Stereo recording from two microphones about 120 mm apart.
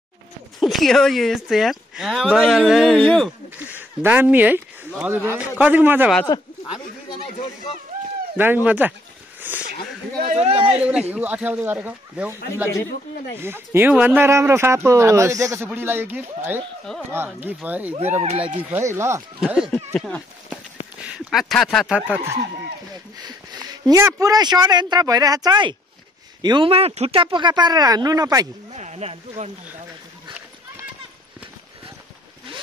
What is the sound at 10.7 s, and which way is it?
Speech, 10° right (ahead or behind).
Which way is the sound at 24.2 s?
35° right (ahead or behind).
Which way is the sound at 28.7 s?
65° right (ahead or behind).